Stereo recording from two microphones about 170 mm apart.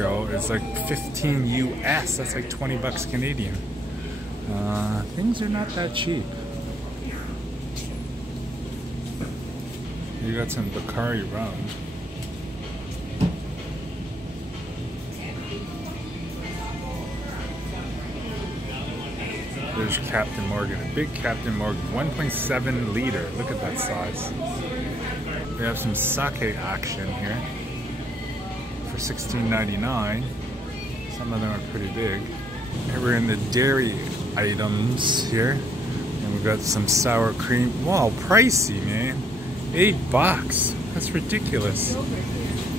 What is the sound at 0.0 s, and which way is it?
Speech, 10° right (ahead or behind).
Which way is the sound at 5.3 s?
25° right (ahead or behind).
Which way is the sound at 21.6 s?
5° right (ahead or behind).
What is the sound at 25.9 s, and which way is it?
Speech, 10° right (ahead or behind).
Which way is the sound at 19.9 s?
10° right (ahead or behind).